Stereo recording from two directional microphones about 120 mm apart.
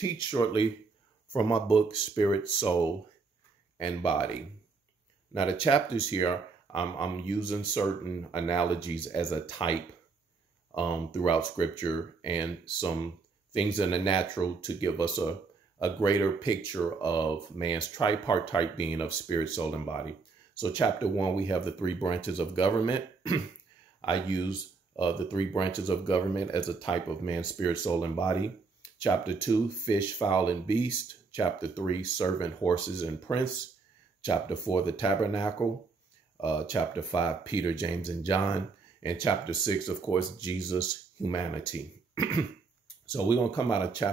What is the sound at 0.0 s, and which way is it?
Speech, 45° left (ahead or behind).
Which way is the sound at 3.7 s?
50° left (ahead or behind).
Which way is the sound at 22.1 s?
45° left (ahead or behind).